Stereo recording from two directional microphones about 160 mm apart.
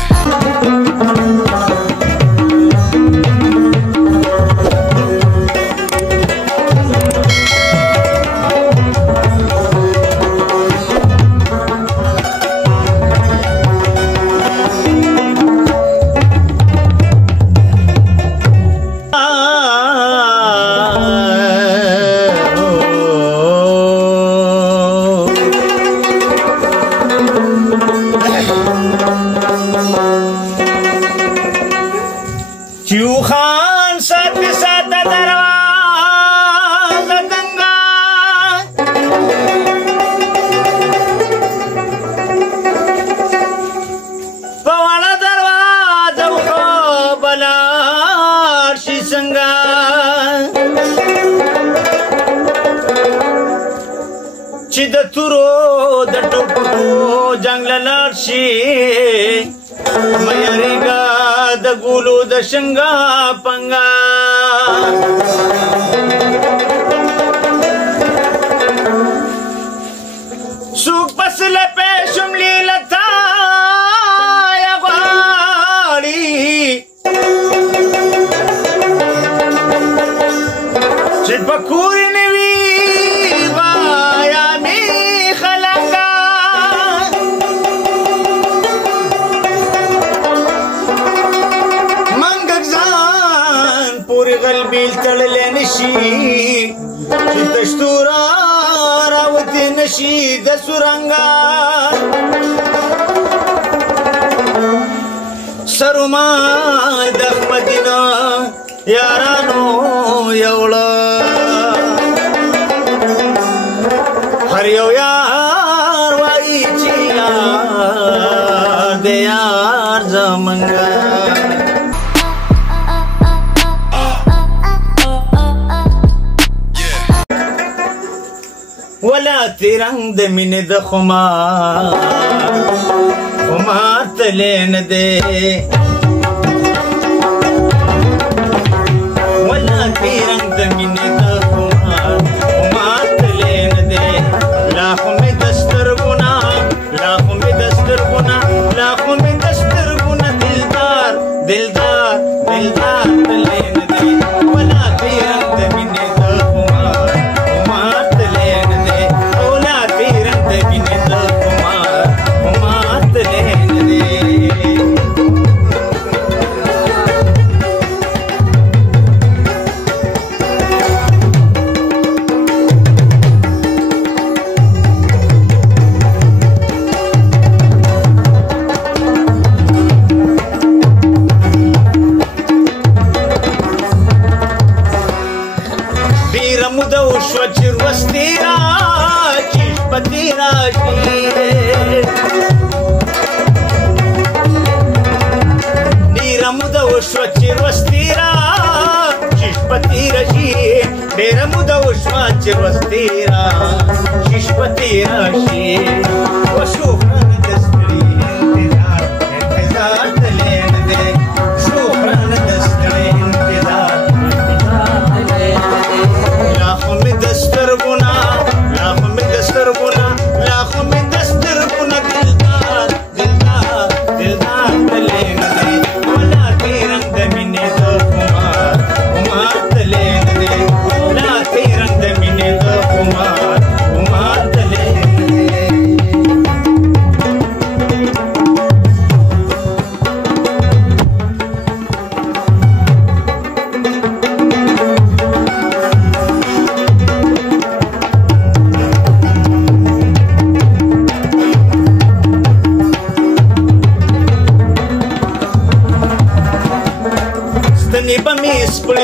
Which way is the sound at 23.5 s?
5° left (ahead or behind).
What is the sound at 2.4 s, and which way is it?
Music, 15° left (ahead or behind).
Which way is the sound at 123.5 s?
Centre (ahead or behind).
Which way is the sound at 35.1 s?
5° left (ahead or behind).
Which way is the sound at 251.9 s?
15° left (ahead or behind).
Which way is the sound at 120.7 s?
25° right (ahead or behind).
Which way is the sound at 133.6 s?
5° left (ahead or behind).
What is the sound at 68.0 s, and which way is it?
Music, 45° right (ahead or behind).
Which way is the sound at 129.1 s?
35° right (ahead or behind).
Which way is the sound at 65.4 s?
40° right (ahead or behind).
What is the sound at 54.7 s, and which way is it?
Music, 10° left (ahead or behind).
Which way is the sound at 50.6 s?
40° right (ahead or behind).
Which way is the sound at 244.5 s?
10° left (ahead or behind).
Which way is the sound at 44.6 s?
10° left (ahead or behind).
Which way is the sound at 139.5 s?
5° left (ahead or behind).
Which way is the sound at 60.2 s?
5° left (ahead or behind).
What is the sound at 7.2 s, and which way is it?
Music, centre (ahead or behind).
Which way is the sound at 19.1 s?
5° left (ahead or behind).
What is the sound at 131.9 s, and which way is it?
Music, 40° right (ahead or behind).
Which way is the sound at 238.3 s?
15° left (ahead or behind).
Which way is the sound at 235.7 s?
15° left (ahead or behind).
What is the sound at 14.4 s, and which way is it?
Music, 50° right (ahead or behind).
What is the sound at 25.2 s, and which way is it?
Music, 45° right (ahead or behind).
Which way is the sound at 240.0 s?
15° left (ahead or behind).